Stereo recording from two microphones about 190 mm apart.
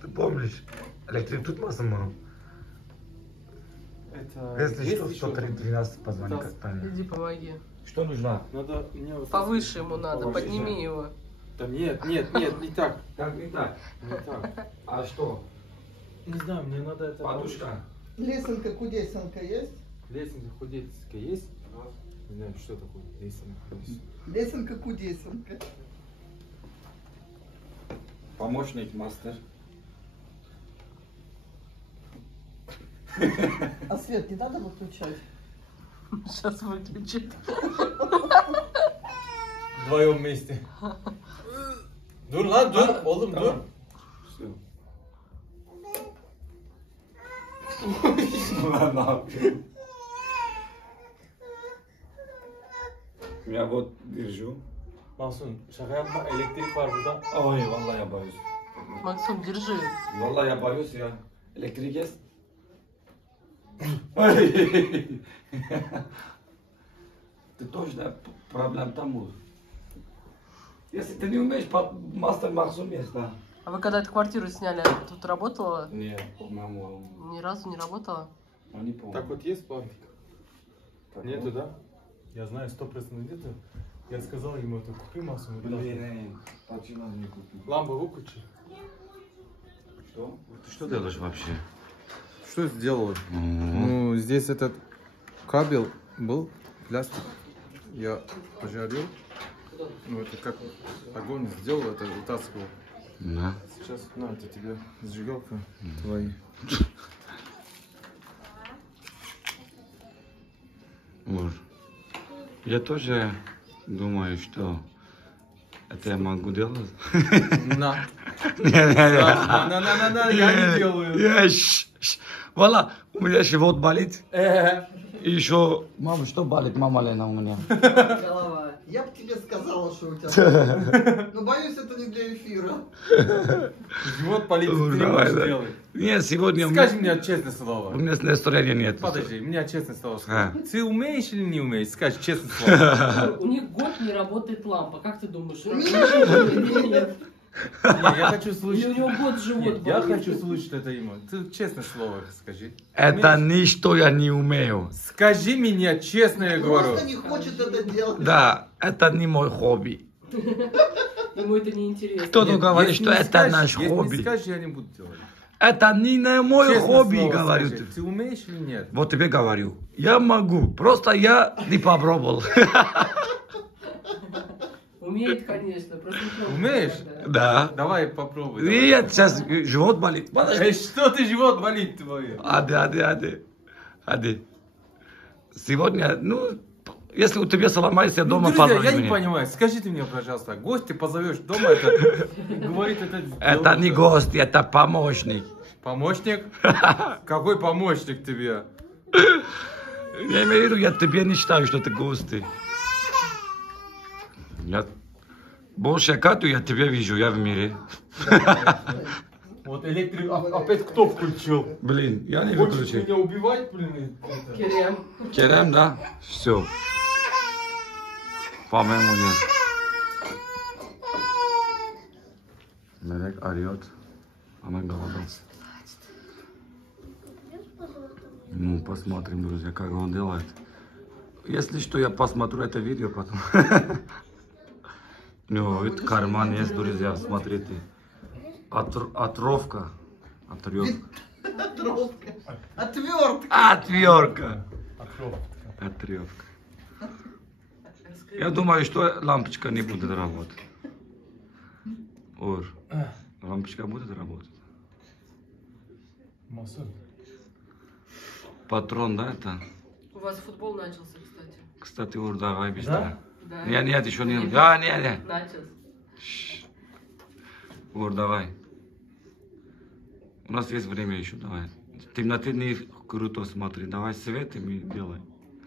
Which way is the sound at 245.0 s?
Centre (ahead or behind).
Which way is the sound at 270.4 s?
Centre (ahead or behind).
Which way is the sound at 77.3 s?
5° right (ahead or behind).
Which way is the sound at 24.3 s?
50° right (ahead or behind).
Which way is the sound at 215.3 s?
30° right (ahead or behind).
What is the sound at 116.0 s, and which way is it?
Speech, 5° right (ahead or behind).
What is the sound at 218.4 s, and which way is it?
Baby cry, centre (ahead or behind).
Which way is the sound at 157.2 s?
40° left (ahead or behind).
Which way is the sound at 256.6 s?
Centre (ahead or behind).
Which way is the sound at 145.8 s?
5° left (ahead or behind).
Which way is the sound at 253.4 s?
Centre (ahead or behind).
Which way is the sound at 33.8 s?
50° right (ahead or behind).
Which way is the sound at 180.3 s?
30° right (ahead or behind).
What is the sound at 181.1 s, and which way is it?
Speech, centre (ahead or behind).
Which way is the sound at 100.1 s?
Centre (ahead or behind).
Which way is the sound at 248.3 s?
Centre (ahead or behind).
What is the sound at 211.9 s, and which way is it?
Speech, 25° right (ahead or behind).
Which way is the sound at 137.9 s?
10° right (ahead or behind).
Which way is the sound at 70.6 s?
Centre (ahead or behind).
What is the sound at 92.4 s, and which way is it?
Speech, centre (ahead or behind).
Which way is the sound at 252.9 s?
Centre (ahead or behind).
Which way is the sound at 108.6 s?
Centre (ahead or behind).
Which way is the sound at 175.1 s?
5° right (ahead or behind).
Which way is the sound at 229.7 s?
10° right (ahead or behind).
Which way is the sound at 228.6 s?
10° right (ahead or behind).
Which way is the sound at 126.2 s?
15° left (ahead or behind).